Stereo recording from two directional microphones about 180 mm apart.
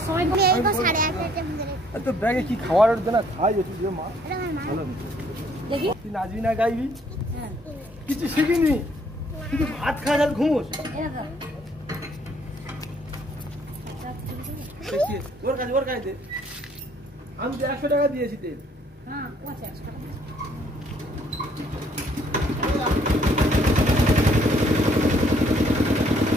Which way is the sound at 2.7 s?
Centre (ahead or behind).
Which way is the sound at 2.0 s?
10° left (ahead or behind).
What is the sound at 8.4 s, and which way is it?
Speech, 10° right (ahead or behind).